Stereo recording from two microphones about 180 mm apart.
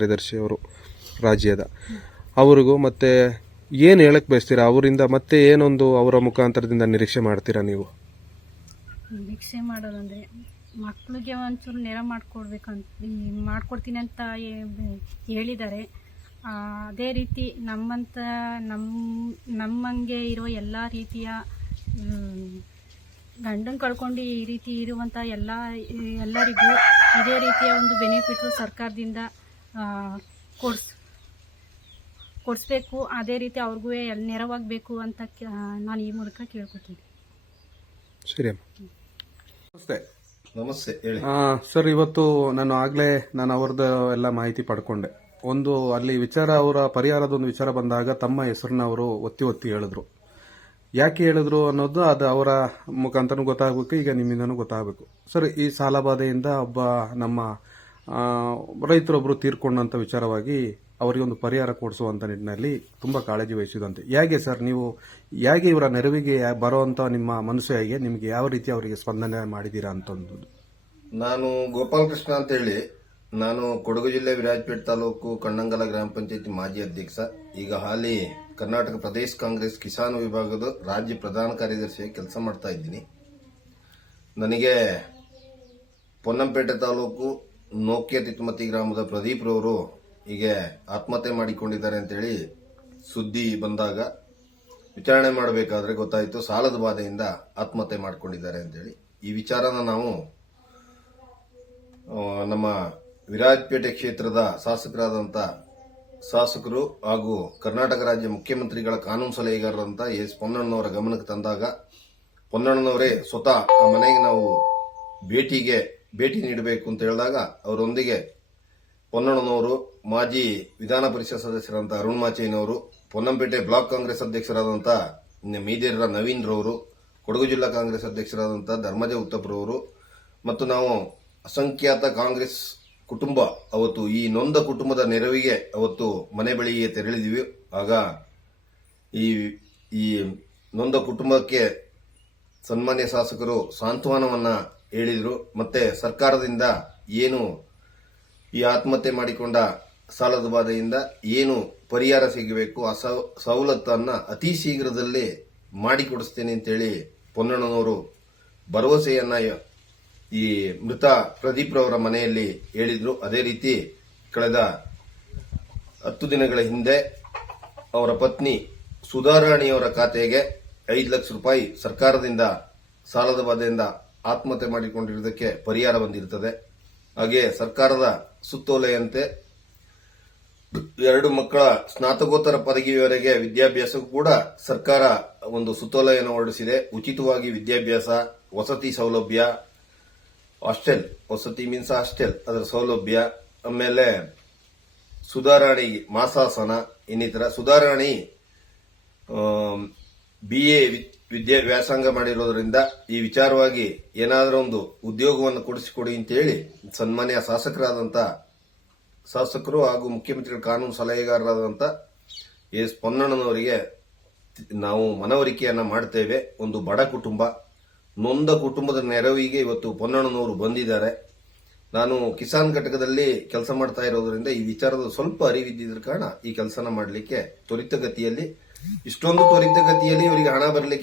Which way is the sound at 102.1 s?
20° left (ahead or behind).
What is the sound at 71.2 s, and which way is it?
Speech, 20° left (ahead or behind).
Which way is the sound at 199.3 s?
20° left (ahead or behind).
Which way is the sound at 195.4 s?
15° left (ahead or behind).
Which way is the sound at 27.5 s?
10° left (ahead or behind).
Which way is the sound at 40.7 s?
20° left (ahead or behind).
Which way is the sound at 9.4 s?
10° left (ahead or behind).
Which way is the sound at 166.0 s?
15° left (ahead or behind).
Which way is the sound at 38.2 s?
5° right (ahead or behind).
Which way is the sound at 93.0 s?
15° left (ahead or behind).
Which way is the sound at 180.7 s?
15° left (ahead or behind).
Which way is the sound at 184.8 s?
15° left (ahead or behind).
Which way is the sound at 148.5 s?
20° left (ahead or behind).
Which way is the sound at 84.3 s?
20° left (ahead or behind).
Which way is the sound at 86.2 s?
20° left (ahead or behind).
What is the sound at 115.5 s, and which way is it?
Speech, 20° left (ahead or behind).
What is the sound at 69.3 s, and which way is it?
Speech, 15° right (ahead or behind).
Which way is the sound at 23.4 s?
5° left (ahead or behind).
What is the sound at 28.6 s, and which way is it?
Speech, 5° left (ahead or behind).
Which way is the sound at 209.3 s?
20° left (ahead or behind).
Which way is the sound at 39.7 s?
10° right (ahead or behind).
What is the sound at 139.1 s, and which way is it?
Speech, 20° left (ahead or behind).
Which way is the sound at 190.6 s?
15° left (ahead or behind).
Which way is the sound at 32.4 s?
10° left (ahead or behind).